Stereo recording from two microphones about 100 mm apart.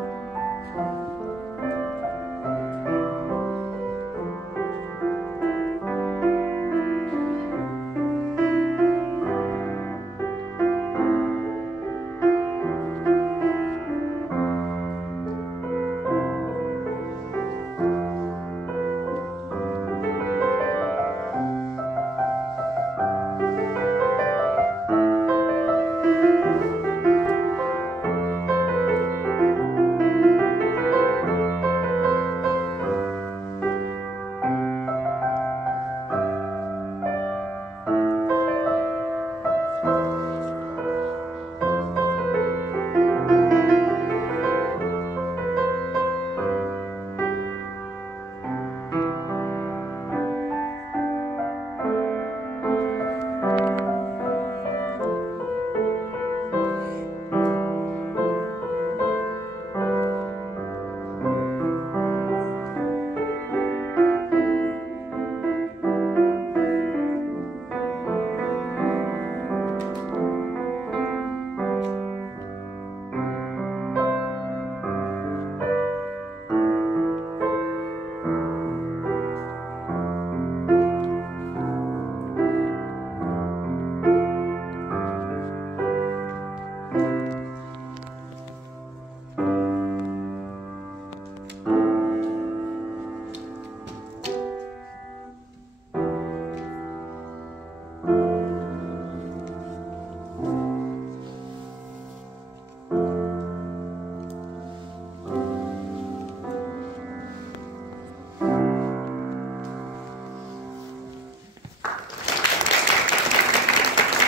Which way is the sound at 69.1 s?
5° left (ahead or behind).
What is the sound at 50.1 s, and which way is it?
Music, 10° left (ahead or behind).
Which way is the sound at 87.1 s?
15° left (ahead or behind).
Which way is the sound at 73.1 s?
5° left (ahead or behind).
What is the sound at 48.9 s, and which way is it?
Music, 30° left (ahead or behind).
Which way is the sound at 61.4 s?
20° left (ahead or behind).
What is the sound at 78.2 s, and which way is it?
Music, centre (ahead or behind).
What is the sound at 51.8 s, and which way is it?
Music, 20° left (ahead or behind).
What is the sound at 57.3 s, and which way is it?
Music, 20° left (ahead or behind).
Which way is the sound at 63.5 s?
15° left (ahead or behind).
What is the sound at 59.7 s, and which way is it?
Music, 30° left (ahead or behind).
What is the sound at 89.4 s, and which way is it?
Music, centre (ahead or behind).